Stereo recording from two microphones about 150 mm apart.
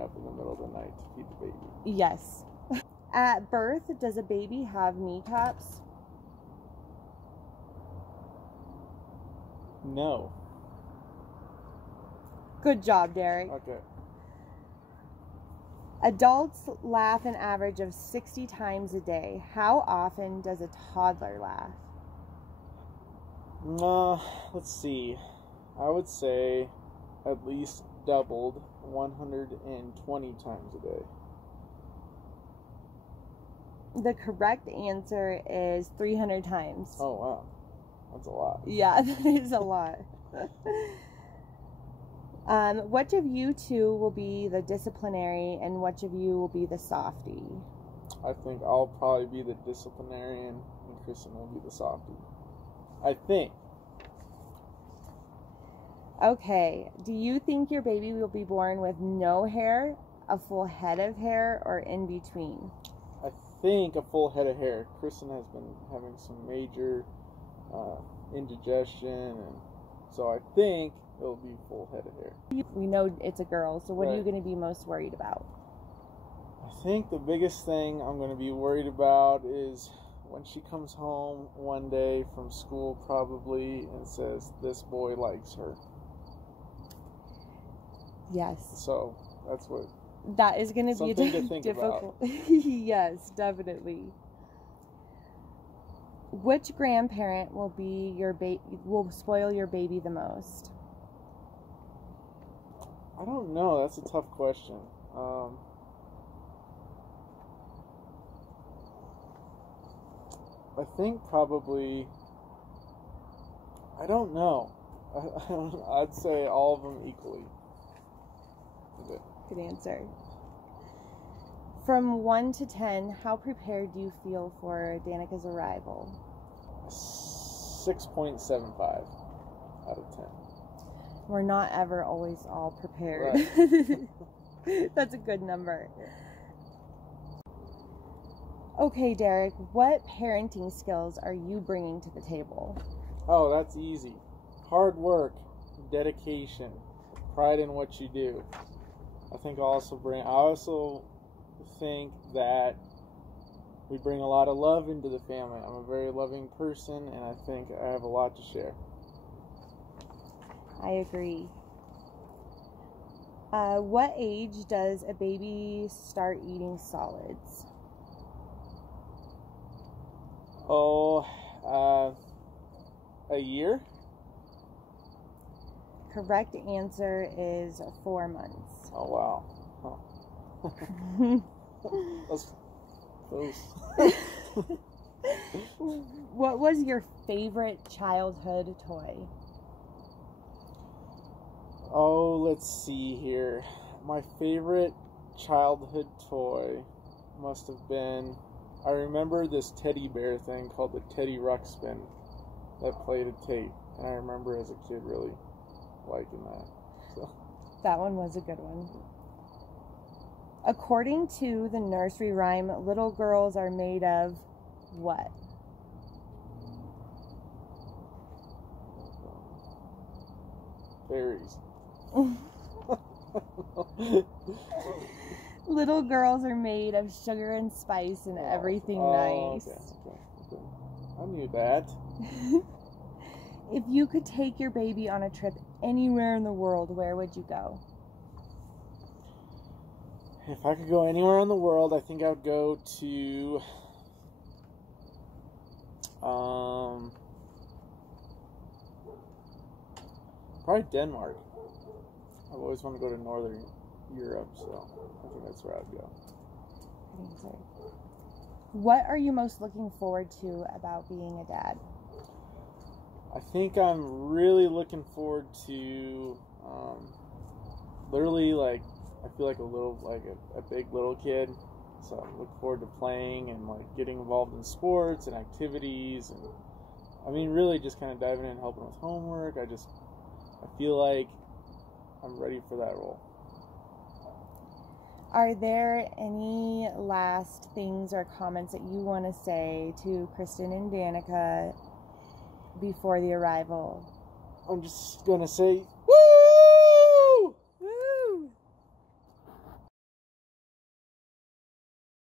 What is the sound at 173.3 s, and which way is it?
Speech, 30° right (ahead or behind).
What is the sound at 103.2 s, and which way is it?
Speech, 30° right (ahead or behind).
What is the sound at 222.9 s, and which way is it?
Owl, 30° right (ahead or behind).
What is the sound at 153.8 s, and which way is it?
Speech, 30° right (ahead or behind).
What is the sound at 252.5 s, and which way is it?
Speech, 30° right (ahead or behind).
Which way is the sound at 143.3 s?
30° right (ahead or behind).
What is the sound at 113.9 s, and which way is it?
Speech, 30° right (ahead or behind).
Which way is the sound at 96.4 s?
20° right (ahead or behind).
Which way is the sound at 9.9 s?
30° right (ahead or behind).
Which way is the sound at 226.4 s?
20° right (ahead or behind).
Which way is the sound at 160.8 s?
20° right (ahead or behind).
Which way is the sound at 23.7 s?
35° right (ahead or behind).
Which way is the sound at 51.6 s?
25° right (ahead or behind).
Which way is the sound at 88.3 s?
30° right (ahead or behind).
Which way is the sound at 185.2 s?
20° right (ahead or behind).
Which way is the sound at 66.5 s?
30° right (ahead or behind).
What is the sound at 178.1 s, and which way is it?
Speech, 25° right (ahead or behind).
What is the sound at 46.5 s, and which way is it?
Speech, 20° right (ahead or behind).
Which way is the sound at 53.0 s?
30° right (ahead or behind).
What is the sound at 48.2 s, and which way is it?
Speech, 30° right (ahead or behind).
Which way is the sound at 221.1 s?
30° right (ahead or behind).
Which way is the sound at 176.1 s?
25° right (ahead or behind).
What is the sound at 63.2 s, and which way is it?
Speech, 30° right (ahead or behind).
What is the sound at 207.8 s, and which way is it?
Speech, 25° right (ahead or behind).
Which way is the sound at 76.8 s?
30° right (ahead or behind).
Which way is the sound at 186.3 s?
20° right (ahead or behind).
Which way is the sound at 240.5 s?
30° right (ahead or behind).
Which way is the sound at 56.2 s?
25° right (ahead or behind).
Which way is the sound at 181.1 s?
20° right (ahead or behind).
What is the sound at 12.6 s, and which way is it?
Speech, 20° right (ahead or behind).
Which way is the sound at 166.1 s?
25° right (ahead or behind).